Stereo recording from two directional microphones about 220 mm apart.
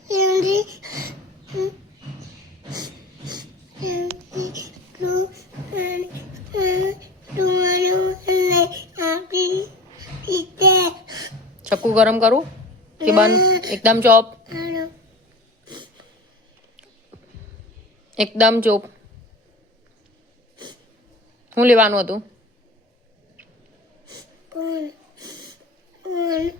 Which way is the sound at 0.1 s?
15° right (ahead or behind).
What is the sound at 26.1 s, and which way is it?
Speech, 15° right (ahead or behind).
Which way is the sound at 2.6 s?
20° right (ahead or behind).